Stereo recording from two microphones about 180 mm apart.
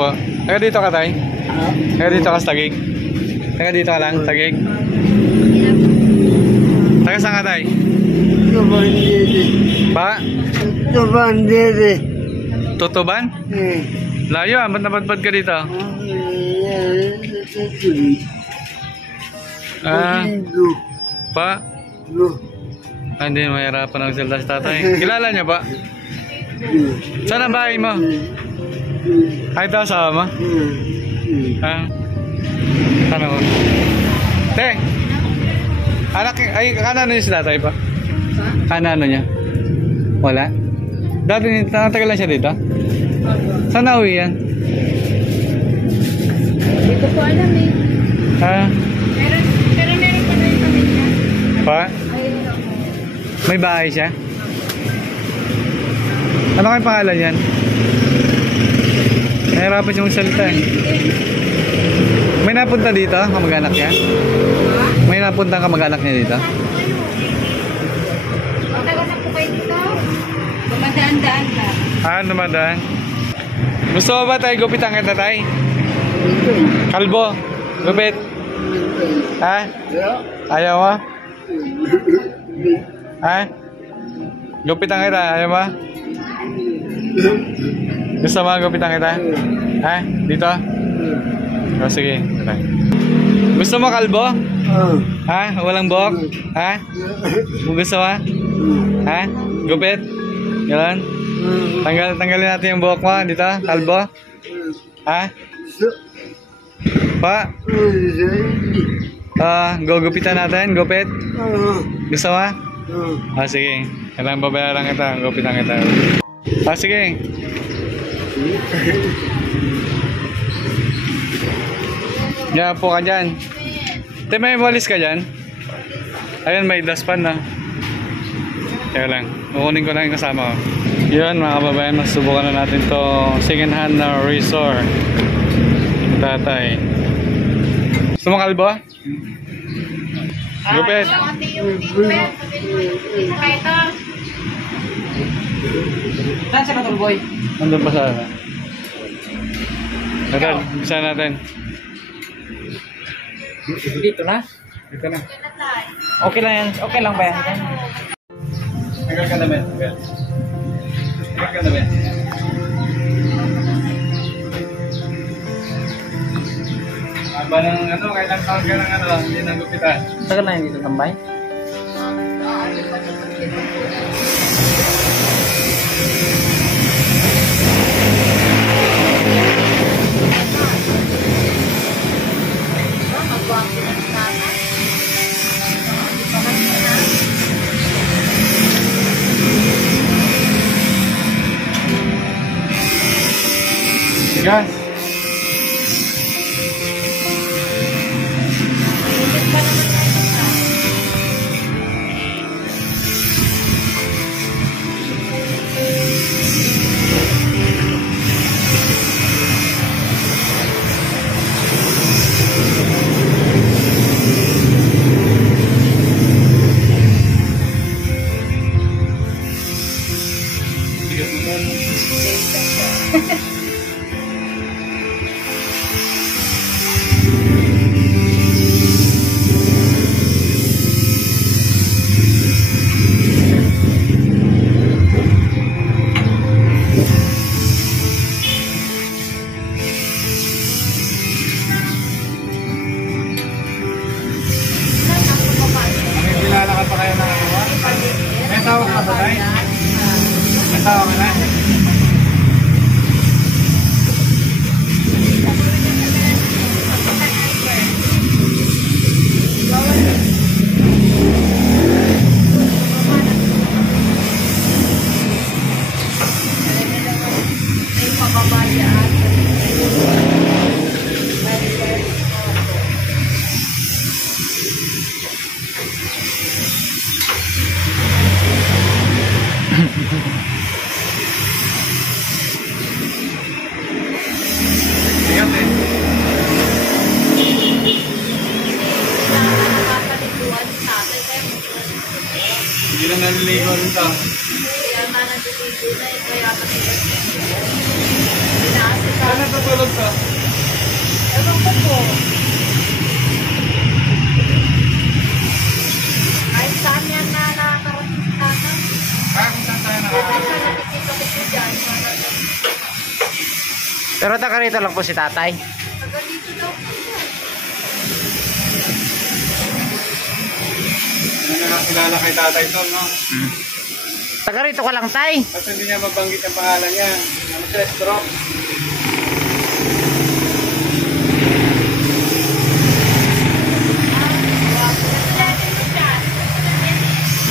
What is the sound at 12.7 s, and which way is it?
Speech, 30° right (ahead or behind).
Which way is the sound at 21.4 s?
Centre (ahead or behind).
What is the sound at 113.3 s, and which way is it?
Speech, 15° right (ahead or behind).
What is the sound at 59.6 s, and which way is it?
Speech, 10° right (ahead or behind).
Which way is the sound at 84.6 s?
10° right (ahead or behind).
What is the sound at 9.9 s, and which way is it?
Speech, 20° right (ahead or behind).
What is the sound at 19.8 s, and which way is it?
Speech, 5° right (ahead or behind).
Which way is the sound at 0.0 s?
Centre (ahead or behind).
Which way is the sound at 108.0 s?
Centre (ahead or behind).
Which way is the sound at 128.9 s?
10° right (ahead or behind).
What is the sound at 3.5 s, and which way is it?
Speech, 15° left (ahead or behind).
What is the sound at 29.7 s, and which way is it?
A man's voice, 35° right (ahead or behind).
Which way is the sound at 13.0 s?
15° right (ahead or behind).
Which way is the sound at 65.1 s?
20° right (ahead or behind).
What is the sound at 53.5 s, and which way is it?
Speech, 10° right (ahead or behind).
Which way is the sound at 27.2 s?
Centre (ahead or behind).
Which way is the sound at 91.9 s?
10° right (ahead or behind).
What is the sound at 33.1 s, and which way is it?
Speech, 15° right (ahead or behind).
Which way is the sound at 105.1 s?
15° right (ahead or behind).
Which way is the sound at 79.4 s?
5° right (ahead or behind).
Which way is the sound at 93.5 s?
5° right (ahead or behind).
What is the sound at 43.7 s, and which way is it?
Speech, 10° right (ahead or behind).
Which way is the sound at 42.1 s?
5° left (ahead or behind).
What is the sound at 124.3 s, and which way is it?
Speech, 15° right (ahead or behind).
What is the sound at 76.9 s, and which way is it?
Speech, 10° right (ahead or behind).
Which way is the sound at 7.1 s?
Centre (ahead or behind).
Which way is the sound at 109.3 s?
15° right (ahead or behind).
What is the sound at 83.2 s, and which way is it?
Speech, 10° right (ahead or behind).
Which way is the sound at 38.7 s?
5° right (ahead or behind).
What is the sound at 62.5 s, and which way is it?
Speech, 15° right (ahead or behind).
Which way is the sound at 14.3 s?
5° right (ahead or behind).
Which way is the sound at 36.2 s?
20° right (ahead or behind).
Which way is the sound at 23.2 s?
Centre (ahead or behind).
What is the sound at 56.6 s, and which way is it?
Speech, 15° right (ahead or behind).